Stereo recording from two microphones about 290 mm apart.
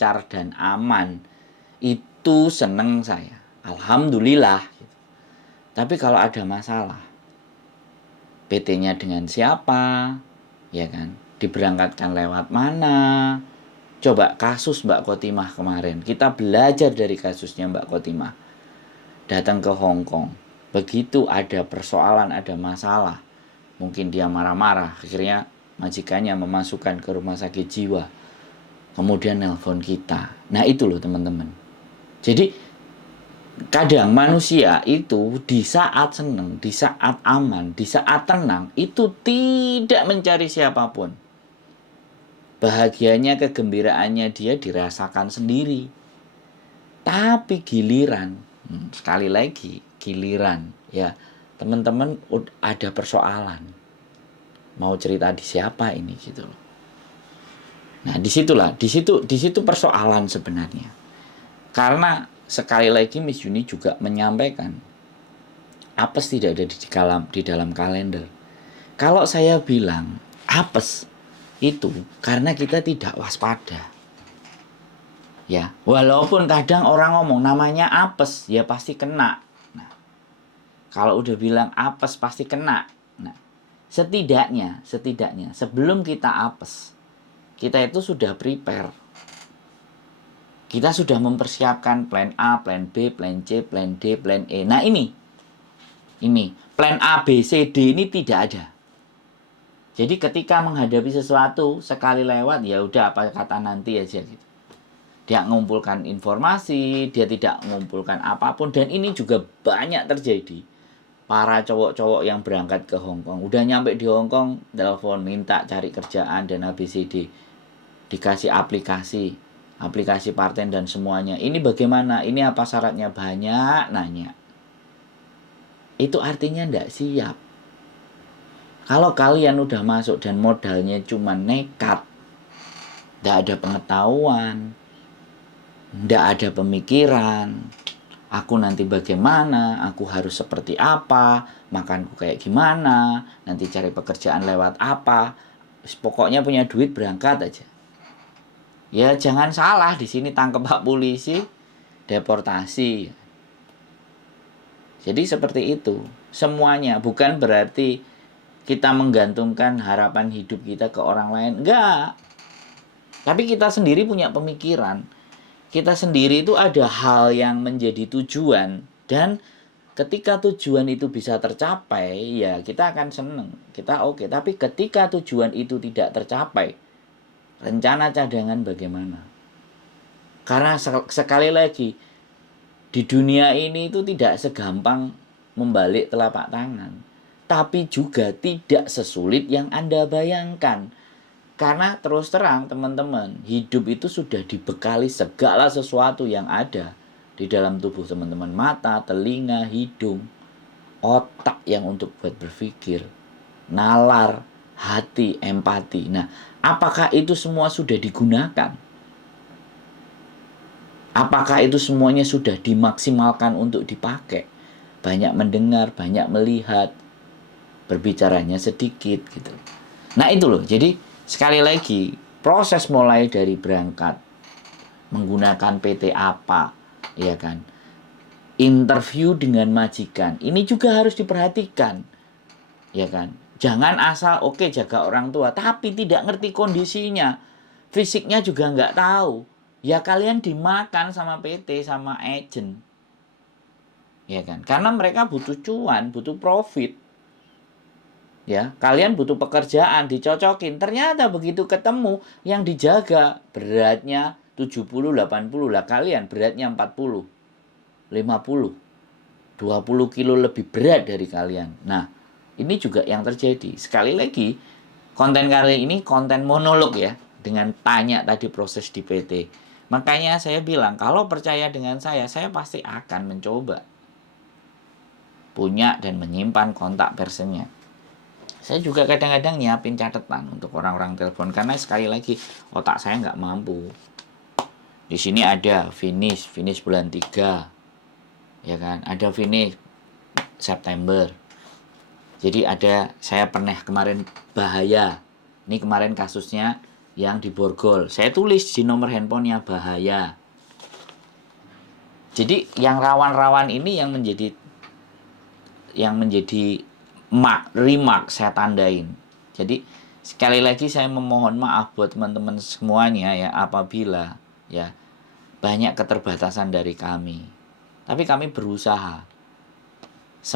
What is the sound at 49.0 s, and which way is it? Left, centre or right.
Speech, left.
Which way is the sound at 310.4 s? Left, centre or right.
Left.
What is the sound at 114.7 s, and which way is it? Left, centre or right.
Speech, left.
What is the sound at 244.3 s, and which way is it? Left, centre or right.
Speech, left.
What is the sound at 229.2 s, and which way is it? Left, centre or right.
Speech, left.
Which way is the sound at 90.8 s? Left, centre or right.
Left.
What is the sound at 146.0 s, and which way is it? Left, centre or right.
Speech, left.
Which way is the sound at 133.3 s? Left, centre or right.
Left.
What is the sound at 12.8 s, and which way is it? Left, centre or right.
Mantra, left.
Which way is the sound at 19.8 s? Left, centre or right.
Left.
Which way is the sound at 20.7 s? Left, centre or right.
Left.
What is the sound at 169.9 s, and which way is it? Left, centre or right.
Speech, left.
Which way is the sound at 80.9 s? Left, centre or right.
Left.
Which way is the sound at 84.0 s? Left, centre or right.
Left.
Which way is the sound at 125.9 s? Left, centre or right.
Left.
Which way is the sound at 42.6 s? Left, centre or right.
Left.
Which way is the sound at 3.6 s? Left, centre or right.
Left.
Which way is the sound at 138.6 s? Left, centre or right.
Left.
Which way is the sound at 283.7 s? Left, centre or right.
Left.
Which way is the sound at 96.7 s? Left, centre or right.
Left.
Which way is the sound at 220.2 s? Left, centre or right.
Left.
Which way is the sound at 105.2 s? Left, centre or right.
Left.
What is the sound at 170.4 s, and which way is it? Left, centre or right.
Speech, left.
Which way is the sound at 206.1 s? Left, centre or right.
Left.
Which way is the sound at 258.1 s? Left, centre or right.
Left.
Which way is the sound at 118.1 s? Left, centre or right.
Left.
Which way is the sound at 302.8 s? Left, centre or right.
Left.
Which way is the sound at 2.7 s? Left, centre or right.
Left.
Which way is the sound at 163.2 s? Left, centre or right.
Left.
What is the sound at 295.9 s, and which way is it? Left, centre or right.
Speech, left.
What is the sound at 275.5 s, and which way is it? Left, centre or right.
Speech, left.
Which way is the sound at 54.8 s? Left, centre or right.
Left.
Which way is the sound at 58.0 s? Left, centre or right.
Left.